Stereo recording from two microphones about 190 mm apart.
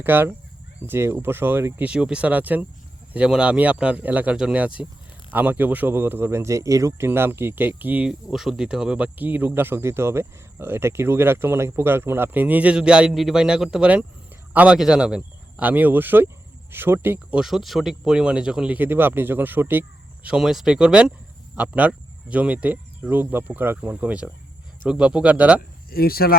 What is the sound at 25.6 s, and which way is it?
Speech, 50° left (ahead or behind).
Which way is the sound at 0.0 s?
10° right (ahead or behind).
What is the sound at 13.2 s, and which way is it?
Speech, 5° right (ahead or behind).